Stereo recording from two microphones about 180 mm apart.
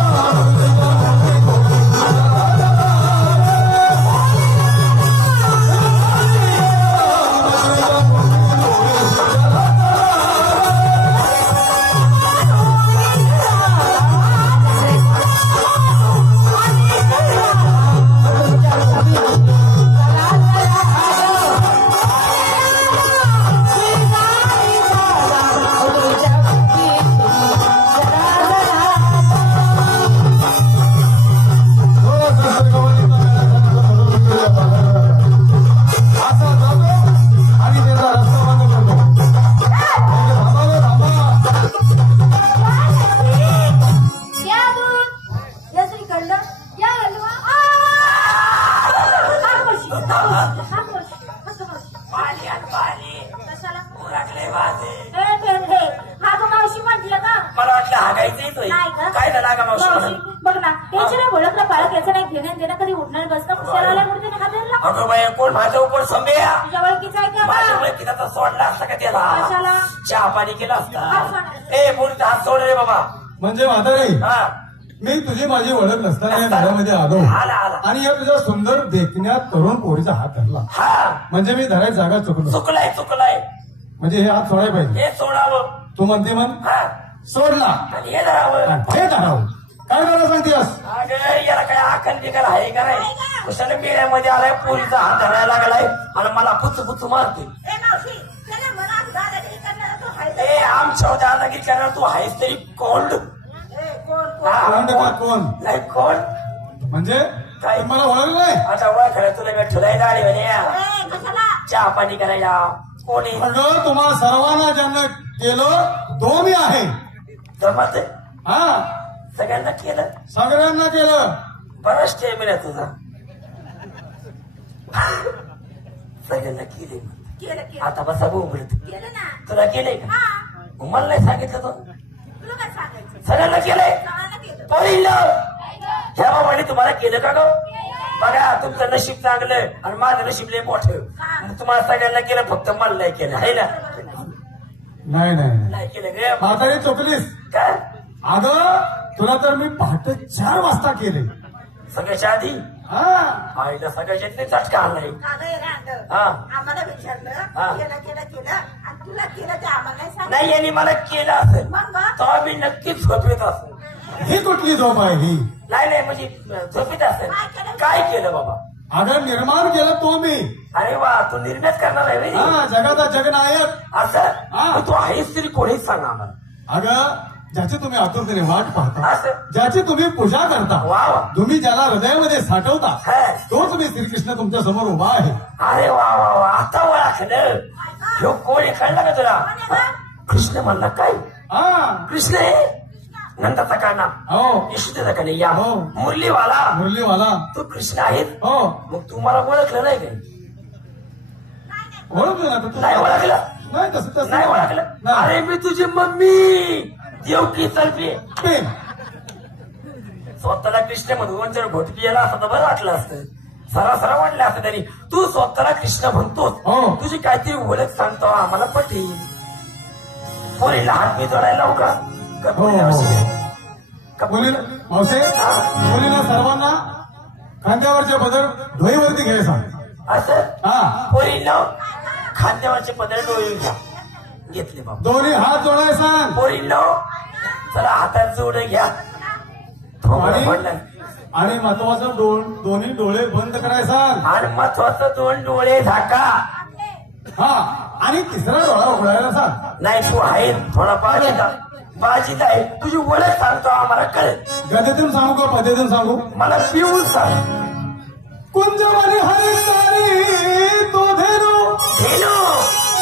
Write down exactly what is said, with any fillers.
म्हणजे म्हातारे मी तुझी माझी ओळख नसताना या घरामध्ये आलो आणि या तुझ्या सुंदर देखण्यात तरुण पोरीचा हात धरला म्हणजे मी धरायची जागा चुकलो चुकलाय चुकलाय म्हणजे हे हात सोडाय पाहिजे हे सोडावं तू म्हणते मन सोडला आणि हे धरावं हे धरावं काय मला सांगतेस याला काय आकल बिकल आहे का नाही कुशाने मेळ्यामध्ये आलाय पोरीचा हात धरायला लागलाय आणि मला पुच पुच मारते ए आमच्या दादागिरी करणार तू आहेस तरी कोल्ड कोण नाही कोण म्हणजे काय मला ओळखलं नाही आता ओळखलं तुला मी ठुलाय दाढी म्हणे चहा पाणी करायला कोणी अगं तुम्हाला सर्वांना ज्यांना केलं तो मी आहे जमत हा सगळ्यांना केलं सगळ्यांना केलं बराच टाइम आहे तुझा सगळ्यांना केले आता बसा बोलत तुला केलंय का मला नाही सांगितलं तो सगळ्यांना केलंय ह्या बाबाने तुम्हाला केलं का ग बघा तुमचं नशीब चांगलं आणि माझं नशीब लय मोठं तुम्हाला सगळ्यांना केलं फक्त मला नाही केलं आहे ना नाही नाही केलं गे म्हातारी चोकलीस काय अगं तुला तर मी पहाटे चार वाजता केले सगळ्याच्या आधी हा आईला सगळ्याच्या चटका आलाय आम्हाला विचारलं केलं केलं केलं आणि तुला केलं ते आम्हाला नाही यांनी मला केलं असेल तो मी नक्कीच झोपेत असेल ही कुठली झोप आहे ही नाही नाही म्हणजे झोपेत असेल काय केलं बाबा अगं निर्माण केलं तो मी अरे वा तू निर्माण करणार आहे जगाचा जगनायक असं तू आहेस तरी कोणीच सांगा आम्हाला अगं ज्याची तुम्ही आतुरतेने वाट पाहता ज्याची तुम्ही पूजा करता तुम्ही ज्याला हृदयामध्ये साठवता तोच मी श्रीकृष्ण तुमच्या समोर उभा आहे अरे वा वा वा आता ओळखलं ह्यो कोण कळलं का तुला कृष्ण म्हणला काय कृष्ण आहे नंदाचा काना हो यशोदेचा कन्हैया हो मुरलीवाला मुरलीवाला तू कृष्ण आहे हो मग तू मला ओळखलं नाही काय ओळखलं ना नाही ओळखलं नाही तसं नाही ओळखलं अरे मी तुझी मम्मी देवकी तर्फे स्वतःला कृष्ण म्हणून जर घोटकी याला असं तर बरं वाटलं असतं सरा सरा वाटलं असतं त्यांनी तू स्वतःला कृष्ण म्हणतोस तुझी काहीतरी ओळख सांगतो आम्हाला पटेल पोरी लहान मी जोडायला लावू का मावसे मुलीला सर्वांना खांद्यावरचे पदर डोईवरती घ्यायला सांग असं हा पोरीला खांद्यावरचे पदर डोई घ्या घेतले बाबा दोन्ही हात जोडाय सांग पोरीला चला हातात जोड घ्या आणि महत्वाचं दोन्ही डोळे बंद करायला सांग आणि महत्वाचं दोन डोळे झाका हा आणि तिसरा डोळा उघडायला सांग नाही तू आहे थोडा बाजीत बाजीत आहे तुझी ओळख सांगतो आम्हाला कळेल गदेतून सांगू का पद्धतीतून सांगू मला पिऊन सांग कुंजवानी हरी तारी तो धेनू धेनू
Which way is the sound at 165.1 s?
10° right (ahead or behind).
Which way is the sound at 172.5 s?
15° right (ahead or behind).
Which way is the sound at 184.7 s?
40° left (ahead or behind).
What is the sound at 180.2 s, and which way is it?
A man's voice, 40° left (ahead or behind).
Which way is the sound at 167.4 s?
10° left (ahead or behind).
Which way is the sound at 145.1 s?
15° left (ahead or behind).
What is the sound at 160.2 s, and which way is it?
A man's voice, 15° left (ahead or behind).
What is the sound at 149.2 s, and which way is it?
A man's voice, 15° left (ahead or behind).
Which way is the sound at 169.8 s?
10° right (ahead or behind).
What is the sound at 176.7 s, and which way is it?
A man's voice, 40° left (ahead or behind).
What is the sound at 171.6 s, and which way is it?
Speech, 15° left (ahead or behind).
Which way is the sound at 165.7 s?
10° left (ahead or behind).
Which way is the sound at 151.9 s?
10° left (ahead or behind).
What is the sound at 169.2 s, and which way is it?
Speech, 15° left (ahead or behind).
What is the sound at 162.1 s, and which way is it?
A man's voice, 15° left (ahead or behind).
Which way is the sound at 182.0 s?
40° left (ahead or behind).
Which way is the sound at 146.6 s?
15° right (ahead or behind).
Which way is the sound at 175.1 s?
15° left (ahead or behind).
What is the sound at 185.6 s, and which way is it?
Speech, 15° left (ahead or behind).